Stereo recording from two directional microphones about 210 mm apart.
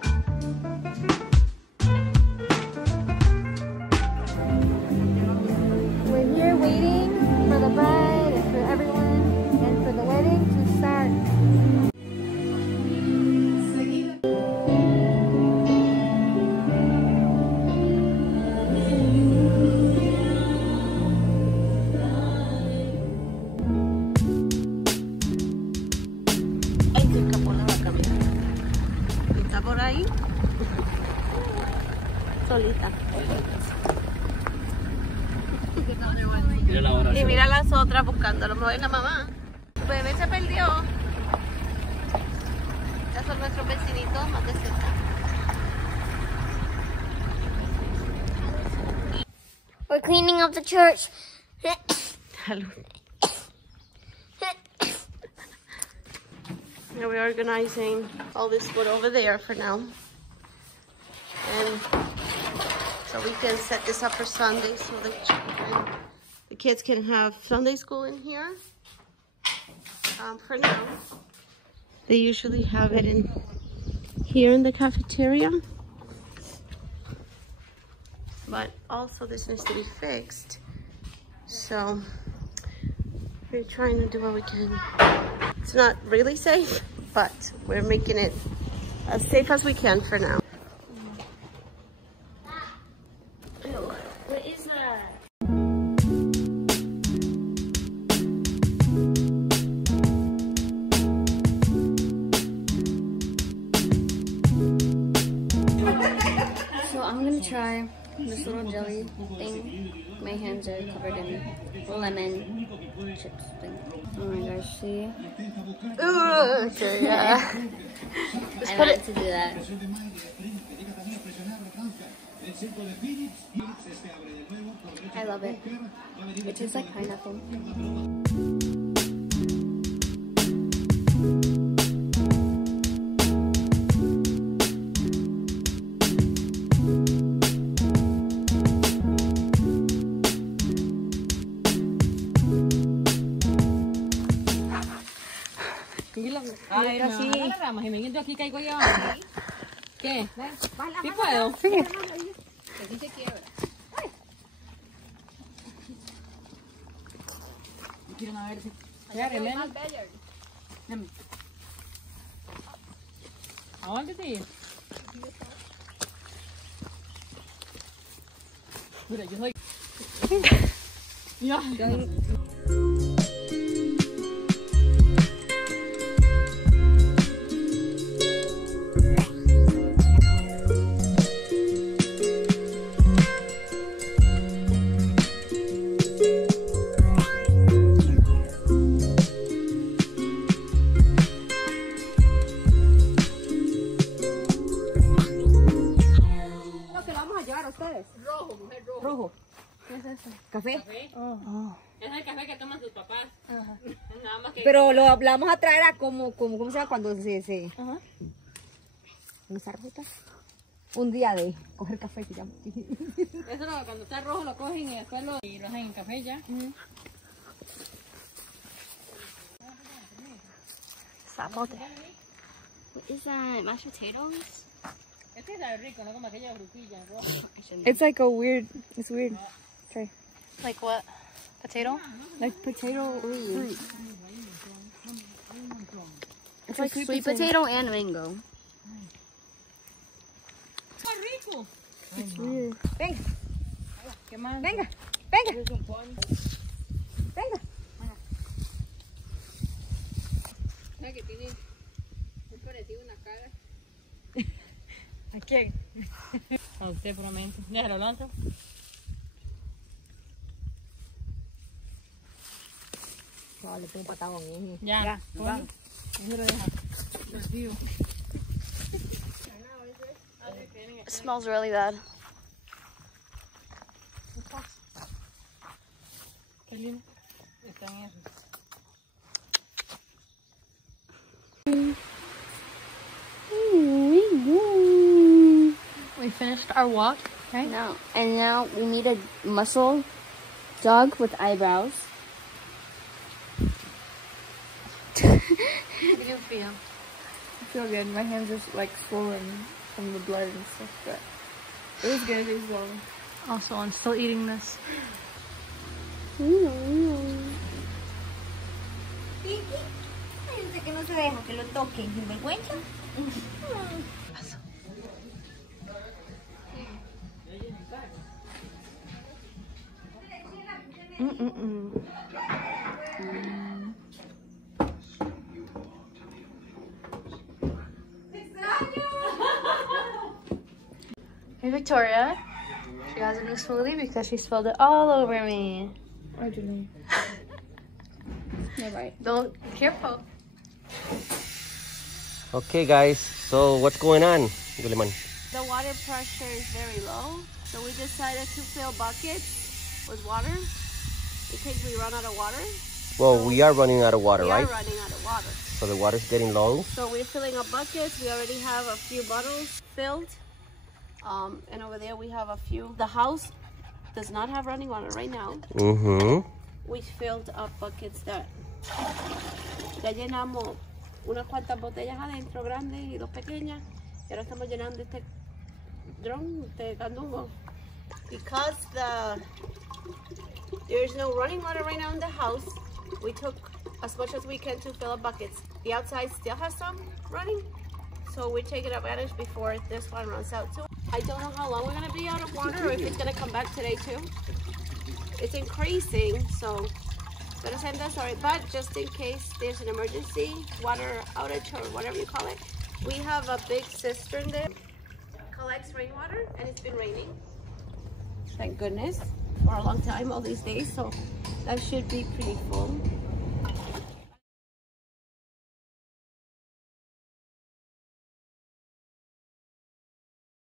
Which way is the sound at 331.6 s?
5° right (ahead or behind).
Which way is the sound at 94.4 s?
30° left (ahead or behind).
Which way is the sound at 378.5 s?
5° right (ahead or behind).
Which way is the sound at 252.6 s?
45° right (ahead or behind).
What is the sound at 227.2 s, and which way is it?
Speech, 25° left (ahead or behind).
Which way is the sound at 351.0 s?
Centre (ahead or behind).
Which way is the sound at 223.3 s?
30° left (ahead or behind).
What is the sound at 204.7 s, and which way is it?
A man's voice, 30° right (ahead or behind).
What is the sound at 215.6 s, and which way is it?
A woman's voice, 50° right (ahead or behind).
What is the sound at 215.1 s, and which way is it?
Speech, 20° right (ahead or behind).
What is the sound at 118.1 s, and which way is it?
A woman's voice, centre (ahead or behind).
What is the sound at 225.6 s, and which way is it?
A woman's voice, 45° right (ahead or behind).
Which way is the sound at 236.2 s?
5° right (ahead or behind).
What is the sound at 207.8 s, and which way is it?
Cricket, 25° left (ahead or behind).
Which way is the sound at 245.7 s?
10° right (ahead or behind).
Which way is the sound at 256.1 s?
10° right (ahead or behind).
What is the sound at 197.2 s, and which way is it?
Snake, 10° right (ahead or behind).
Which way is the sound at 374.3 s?
5° right (ahead or behind).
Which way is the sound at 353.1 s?
15° right (ahead or behind).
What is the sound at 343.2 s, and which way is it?
Speech, 5° right (ahead or behind).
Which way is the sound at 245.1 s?
10° right (ahead or behind).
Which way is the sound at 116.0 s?
15° right (ahead or behind).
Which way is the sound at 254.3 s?
30° left (ahead or behind).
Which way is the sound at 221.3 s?
10° right (ahead or behind).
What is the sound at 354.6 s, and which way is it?
Speech, centre (ahead or behind).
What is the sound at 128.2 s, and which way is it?
Music, centre (ahead or behind).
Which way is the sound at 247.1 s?
5° left (ahead or behind).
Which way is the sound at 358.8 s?
15° left (ahead or behind).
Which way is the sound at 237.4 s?
15° left (ahead or behind).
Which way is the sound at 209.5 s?
15° right (ahead or behind).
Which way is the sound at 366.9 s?
Centre (ahead or behind).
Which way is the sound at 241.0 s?
45° right (ahead or behind).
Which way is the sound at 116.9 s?
20° right (ahead or behind).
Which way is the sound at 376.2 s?
5° right (ahead or behind).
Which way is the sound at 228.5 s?
10° right (ahead or behind).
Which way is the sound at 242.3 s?
10° right (ahead or behind).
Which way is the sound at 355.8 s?
15° right (ahead or behind).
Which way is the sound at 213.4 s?
5° right (ahead or behind).